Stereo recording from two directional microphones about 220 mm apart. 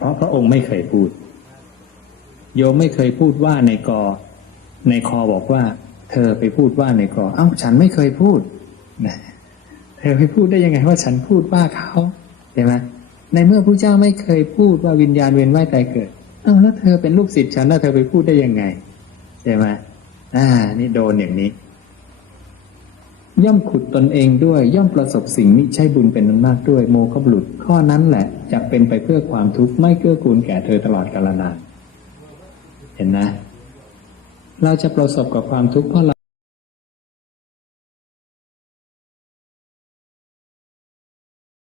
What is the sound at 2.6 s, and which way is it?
Speech, 50° left (ahead or behind).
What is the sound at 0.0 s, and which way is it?
A man's voice, 55° left (ahead or behind).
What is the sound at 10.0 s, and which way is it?
Speech, 50° left (ahead or behind).